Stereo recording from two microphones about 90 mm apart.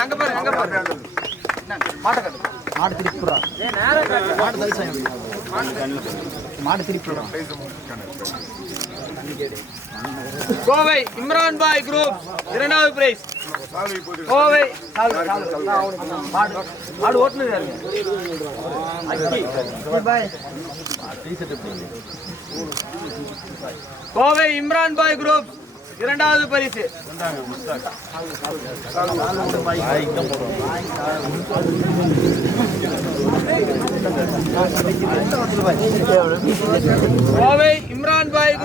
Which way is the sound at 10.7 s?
5° left (ahead or behind).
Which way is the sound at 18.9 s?
45° right (ahead or behind).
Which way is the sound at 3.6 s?
40° right (ahead or behind).